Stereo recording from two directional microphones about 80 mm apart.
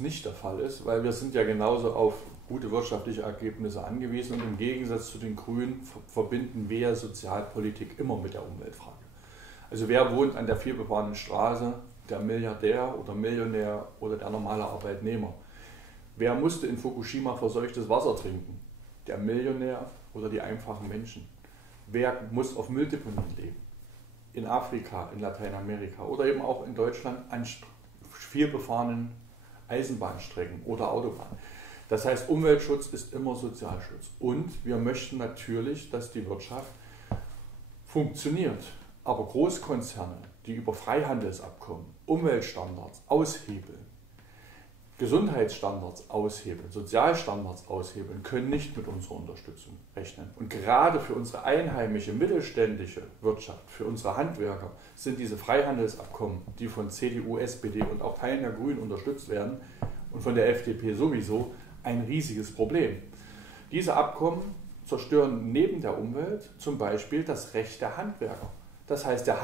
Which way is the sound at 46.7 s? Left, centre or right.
Right.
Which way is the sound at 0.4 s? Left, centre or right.
Right.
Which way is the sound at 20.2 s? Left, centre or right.
Right.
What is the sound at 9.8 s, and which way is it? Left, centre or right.
Speech, right.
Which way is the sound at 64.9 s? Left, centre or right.
Right.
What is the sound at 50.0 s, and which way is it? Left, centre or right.
Speech, right.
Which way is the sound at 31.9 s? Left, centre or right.
Right.